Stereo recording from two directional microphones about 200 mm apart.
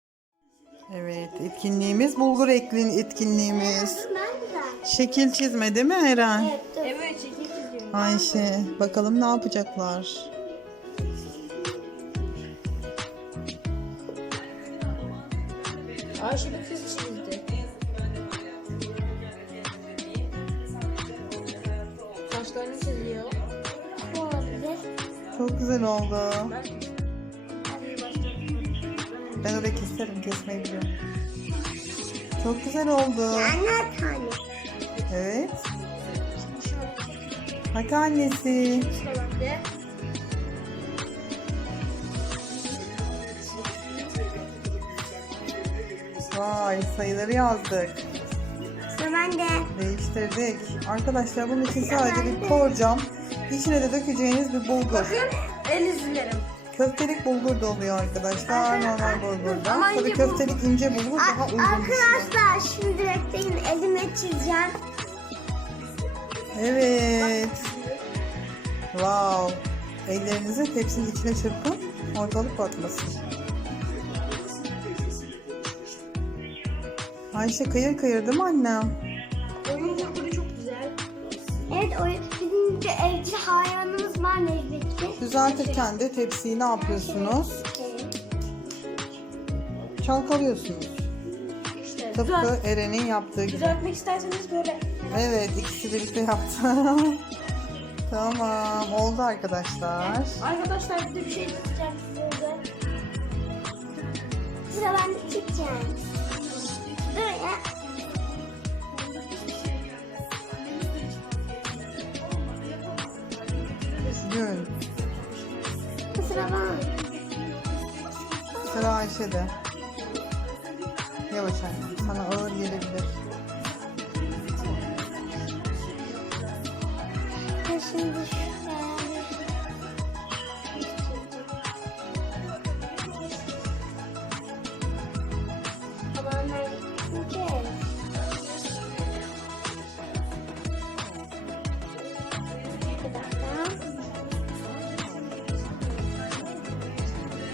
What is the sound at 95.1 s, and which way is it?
Speech, 5° left (ahead or behind).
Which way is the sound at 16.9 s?
Centre (ahead or behind).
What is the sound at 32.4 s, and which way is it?
A woman's voice, centre (ahead or behind).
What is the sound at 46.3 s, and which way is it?
Music, centre (ahead or behind).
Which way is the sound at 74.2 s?
Centre (ahead or behind).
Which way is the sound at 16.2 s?
20° left (ahead or behind).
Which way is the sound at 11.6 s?
Centre (ahead or behind).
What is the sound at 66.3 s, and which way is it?
Music, centre (ahead or behind).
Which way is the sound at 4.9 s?
5° right (ahead or behind).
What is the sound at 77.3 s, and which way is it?
Music, centre (ahead or behind).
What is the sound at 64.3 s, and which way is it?
Speech, 5° left (ahead or behind).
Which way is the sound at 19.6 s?
Centre (ahead or behind).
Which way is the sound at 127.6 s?
Centre (ahead or behind).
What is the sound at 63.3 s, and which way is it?
Music, 5° left (ahead or behind).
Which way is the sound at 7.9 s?
10° right (ahead or behind).